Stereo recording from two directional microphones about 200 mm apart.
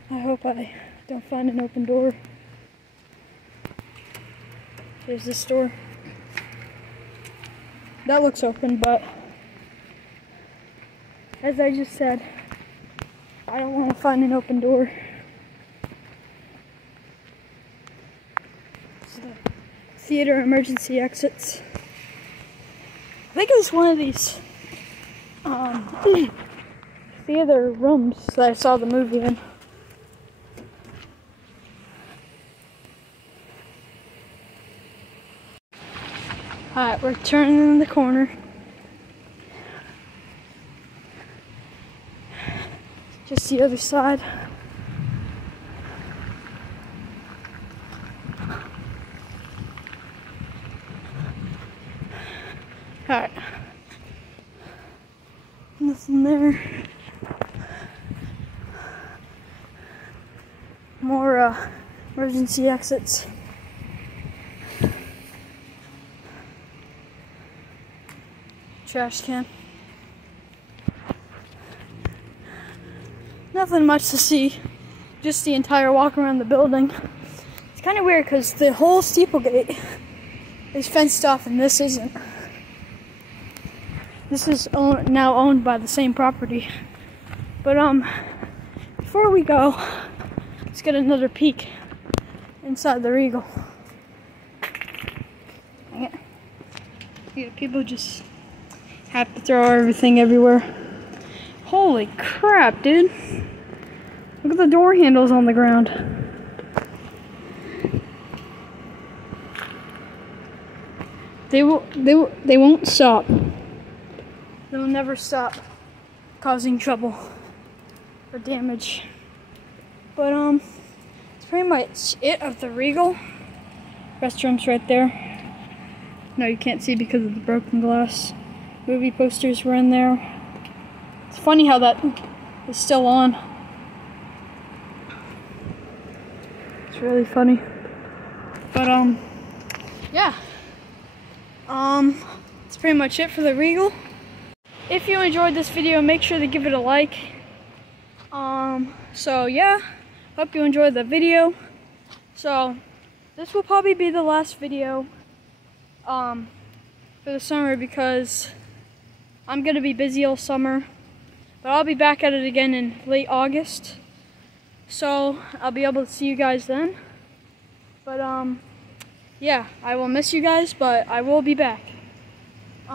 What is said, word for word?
I hope I don't find an open door. Here's this door. That looks open, but as I just said, I don't want to find an open door. So, theater emergency exits. I think it was one of these um, theater rooms that I saw the movie in. Alright, we're turning the corner. Just the other side. Alright. Nothing there. More uh, emergency exits. Trash can. Nothing much to see. Just the entire walk around the building. It's kind of weird because the whole steeple gate is fenced off and this isn't. This is own, now owned by the same property. But um, before we go, let's get another peek inside the Regal. Yeah, yeah, people just have to throw everything everywhere. Holy crap, dude. Look at the door handles on the ground. They will, they will, they won't stop. They'll never stop causing trouble or damage. But um, that's pretty much it of the Regal. Restrooms right there. No, you can't see because of the broken glass. Movie posters were in there. It's funny how that is still on. It's really funny. But um, yeah. Um, that's pretty much it for the Regal. If you enjoyed this video, make sure to give it a like. Um, so yeah, hope you enjoyed the video. So this will probably be the last video um, for the summer because I'm gonna be busy all summer. But I'll be back at it again in late August. So I'll be able to see you guys then. But um, yeah, I will miss you guys, but I will be back.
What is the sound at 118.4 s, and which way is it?
Speech, 25° left (ahead or behind).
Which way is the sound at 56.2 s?
15° right (ahead or behind).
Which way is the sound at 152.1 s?
10° right (ahead or behind).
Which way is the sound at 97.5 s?
5° left (ahead or behind).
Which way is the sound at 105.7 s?
25° left (ahead or behind).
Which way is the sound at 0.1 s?
40° left (ahead or behind).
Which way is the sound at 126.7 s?
15° left (ahead or behind).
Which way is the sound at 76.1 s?
15° right (ahead or behind).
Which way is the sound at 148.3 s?
5° left (ahead or behind).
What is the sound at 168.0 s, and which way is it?
Speech, 10° left (ahead or behind).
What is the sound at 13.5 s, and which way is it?
Speech, 40° left (ahead or behind).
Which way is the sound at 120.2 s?
35° left (ahead or behind).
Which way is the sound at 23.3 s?
15° left (ahead or behind).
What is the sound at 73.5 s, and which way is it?
Speech, 10° left (ahead or behind).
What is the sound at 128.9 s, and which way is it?
Speech, 10° right (ahead or behind).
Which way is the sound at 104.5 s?
15° left (ahead or behind).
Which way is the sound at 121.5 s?
20° left (ahead or behind).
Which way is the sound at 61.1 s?
10° left (ahead or behind).